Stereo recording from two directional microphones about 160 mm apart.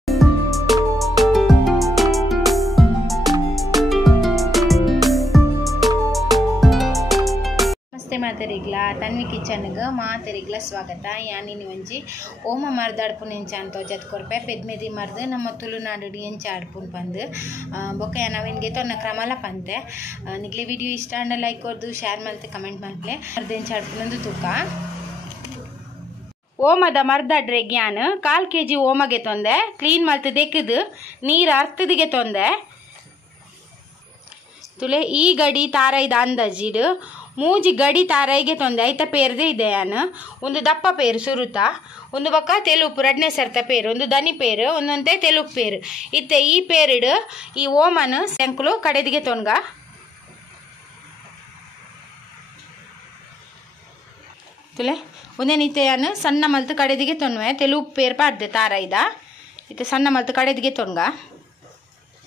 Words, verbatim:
ನಮಸ್ತೆ ಮಾತರಿಗ್ಲ ತನ್ವಿ ಕಿಚನ್ಗೆ ಮಾತರಿಗ್ಲ ಸ್ವಾಗತ. ಯಾನಿನಿ ಒಂಜಿ ಓಮ ಮರದ ಅಡ್ಪುನ ಎಂಚ ಅಂತ ಜತ್ ಕೊರ್ಪೆ ಪೆದ್ಮೆದಿ ಮರದ ನಮ್ಮ ತುಳುನಾಡು ಎಂಚ ಅಡ್ಪುನ್ ಪಂದು ಬೊಕ್ಕ ನಾವೇನ್ಗೆ ತೊನ್ನ ಕ್ರಮಲ ಪಂತೆ ನಿಗ್ಲೆ ವಿಡಿಯೋ ಇಷ್ಟ ಅಂಡ ಲೈಕ್ ಕೊರ್ದು ಶೇರ್ ಮಲ್ತೆ ಕಮೆಂಟ್ ಮಲ್ಪಲೆ ಮರದ ಎಂಚ ಅಡ್ಪುನಂದು ತೂಕ ಓಮದ ಮರ್ದಡ್ರೆ ಜ್ಞಾನ ಕಾಲ್ ಕೆ ಜಿ ಓಮಗೆ ತೊಂದೆ ಕ್ಲೀನ್ ಮಲ್ತು ದೆಕ್ಕದು ನೀರು ಅರ್ಥದಿಗೆ ತೊಂದೆ ತುಲೆ ಈ ಗಡಿ ತಾರೈದ ಅಂದಾಜಿಡು ಮೂಜಿ ಗಡಿ ತಾರೈಗೆ ತೊಂದೆ ಐತ ಪೇರ್ದೆ ಇದೆ ಯಾನು ಒಂದು ದಪ್ಪ ಪೇರು ಸುರುತ ಒಂದು ಬಕ್ಕ ತೆಲುಪು ರಡ್ನೆ ಸರ್ತ ಪೇರು ಒಂದು ದನಿ ಪೇರು ಒಂದೊಂದೇ ತೆಲುಪು ಪೇರು ಇತ್ತೆ ಈ ಪೇರಿಡು ಈ ಓಮನು ಸೆಂಕುಲು ಕಡೆದಿಗೆ ತೊನ್ಗ ತುಲೆ ಒಂದೇನಿತ್ತೆ ಯಾನು ಸಣ್ಣ ಮಲ್ತು ಕಡೆದಿಗೆ ತೊನ್ವೆ ತೆಲುಪು ಪೇರು ಪಾಡ್ದೆ ತಾರೈದ ಇತ್ತೆ ಸಣ್ಣ ಮಲ್ತು ಕಡೆದಿಗೆ ತೊನ್ಗ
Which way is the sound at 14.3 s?
15° right (ahead or behind).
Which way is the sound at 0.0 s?
Centre (ahead or behind).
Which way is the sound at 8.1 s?
15° right (ahead or behind).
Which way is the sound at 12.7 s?
15° right (ahead or behind).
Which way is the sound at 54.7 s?
Centre (ahead or behind).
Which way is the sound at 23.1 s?
15° right (ahead or behind).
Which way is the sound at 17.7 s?
15° right (ahead or behind).